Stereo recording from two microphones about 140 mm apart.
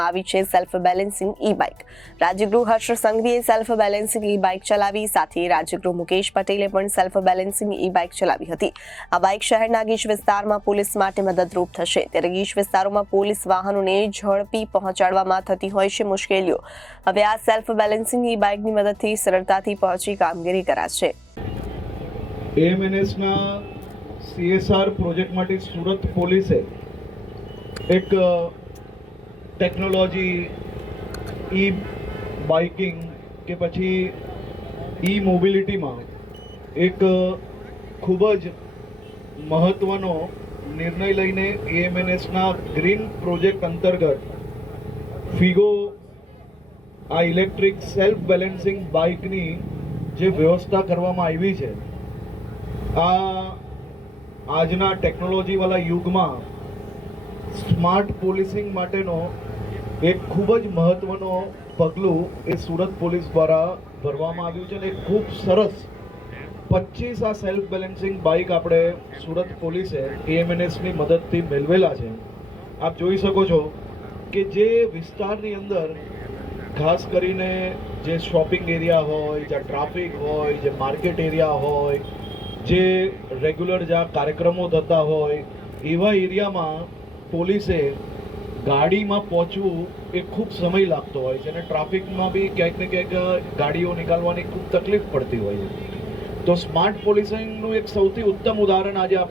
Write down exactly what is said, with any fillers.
આવી છે self balancing ઈ bike. રાજ્યગૃહ હર્ષ સંઘવીએ self balancing ઈ bike ચલાવી, સાથે રાજ્યગૃહ મુકેશ પટેલે પણ સેલ્ફ બેલેન્સિંગ ઈ બાઇક ચલાવી હતી। આ બાઇક શહેરના ગીચ વિસ્તારમાં પોલીસ માટે મદદરૂપ થશે। ત્યારે ગીચ વિસ્તારોમાં પોલીસ વાહનોને ઝડપી પહોંચાડવામાં થતી હોય છે મુશ્કેલીઓ, હવે આ સેલ્ફ બેલેન્સિંગ ઈ બાઇકની મદદથી સરળતાથી પહોંચી કામગીરી કરાશે। એએમએનએસના સીએસઆર પ્રોજેક્ટ માટે સુરત પોલીસે એક ટેકનોલોજી ઈ બાઇકિંગ કે પછી ઈ મોબિલિટીમાં એક ખૂબ જ મહત્ત્વનો નિર્ણય લઈને એએમએનએસના ગ્રીન પ્રોજેક્ટ અંતર્ગત ફિગો આ ઇલેક્ટ્રિક સેલ્ફ બેલેન્સિંગ બાઇકની જે વ્યવસ્થા કરવામાં આવી છે, આ આજના ટેકનોલોજીવાળા યુગમાં સ્માર્ટ પોલીસિંગ માટેનો એક ખૂબ જ મહત્ત્વનો પગલું એ સુરત પોલીસ દ્વારા ભરવામાં આવ્યું છે અને ખૂબ સરસ પચીસ આ સેલ્ફ બેલેન્સિંગ બાઇક આપણે સુરત પોલીસે એએમએનએસની મદદથી મેળવેલા છે। આપ જોઈ શકો છો કે જે વિસ્તારની અંદર ખાસ કરીને જે શોપિંગ એરિયા હોય, જ્યાં ટ્રાફિક હોય, જે માર્કેટ એરિયા હોય, જે રેગ્યુલર જ્યાં કાર્યક્રમો થતા હોય, એવા એરિયામાં પોલીસે ગાડીમાં પહોંચવું એ ખૂબ સમય લાગતો હોય છે અને ટ્રાફિકમાં બી ક્યાંક ને ક્યાંક ગાડીઓ નીકાળવાની ખૂબ તકલીફ પડતી હોય છે। તો સ્માર્ટ પોલીસિંગનું એક સૌથી ઉત્તમ ઉદાહરણ આજે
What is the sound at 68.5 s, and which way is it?
Speech, 35° right (ahead or behind).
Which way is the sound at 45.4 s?
15° left (ahead or behind).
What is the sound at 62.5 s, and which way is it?
Speech, 15° left (ahead or behind).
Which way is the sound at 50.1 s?
15° left (ahead or behind).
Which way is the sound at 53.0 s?
35° right (ahead or behind).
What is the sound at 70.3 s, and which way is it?
Speech, 10° left (ahead or behind).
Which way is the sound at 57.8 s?
40° right (ahead or behind).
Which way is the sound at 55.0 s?
15° left (ahead or behind).